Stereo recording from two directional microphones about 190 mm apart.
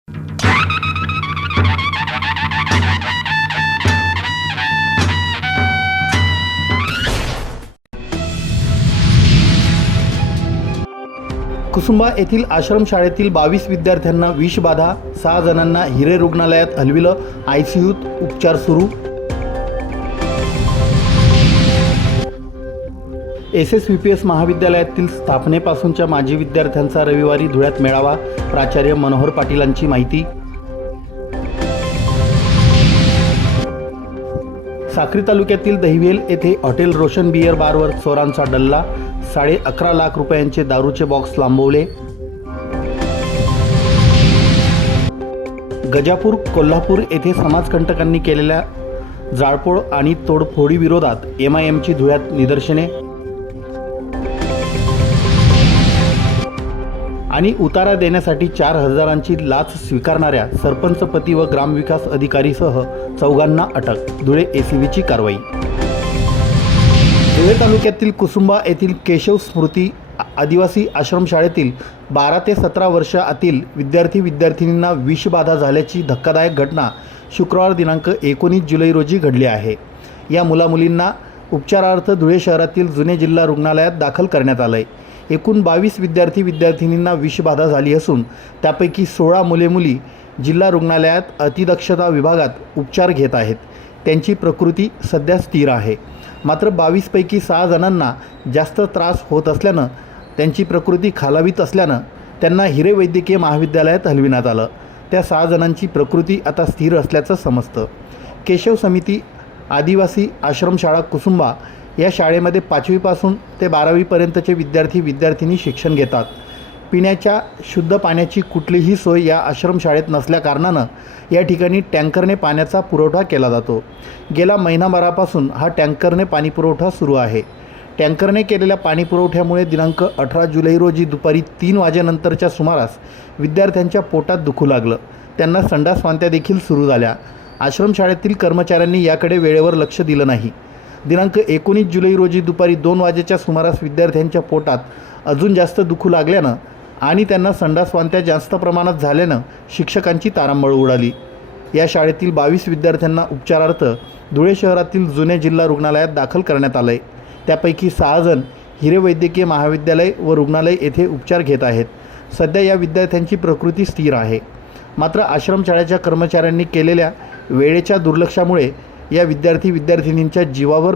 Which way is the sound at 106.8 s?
40° left (ahead or behind).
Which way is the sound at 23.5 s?
35° left (ahead or behind).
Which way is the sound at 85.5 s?
35° left (ahead or behind).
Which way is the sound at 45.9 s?
35° left (ahead or behind).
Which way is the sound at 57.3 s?
35° left (ahead or behind).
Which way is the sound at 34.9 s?
35° left (ahead or behind).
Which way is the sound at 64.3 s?
35° left (ahead or behind).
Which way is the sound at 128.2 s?
40° left (ahead or behind).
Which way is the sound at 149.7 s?
40° left (ahead or behind).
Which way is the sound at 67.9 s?
40° left (ahead or behind).